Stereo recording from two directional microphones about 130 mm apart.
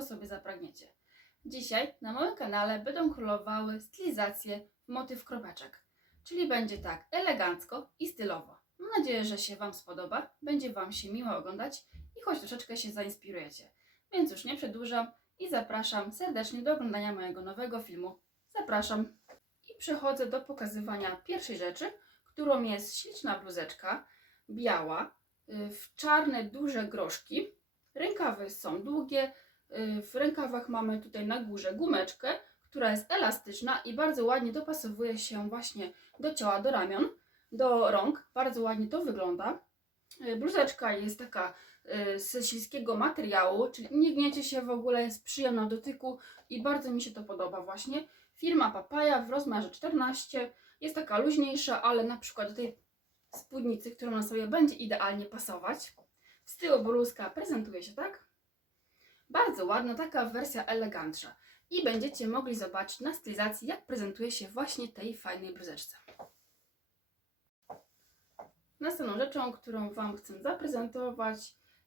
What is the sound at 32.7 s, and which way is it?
Speech, 25° left (ahead or behind).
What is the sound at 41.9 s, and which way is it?
Speech, 20° left (ahead or behind).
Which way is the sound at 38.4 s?
25° left (ahead or behind).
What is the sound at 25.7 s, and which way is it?
Speech, 25° left (ahead or behind).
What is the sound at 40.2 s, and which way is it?
Speech, 20° left (ahead or behind).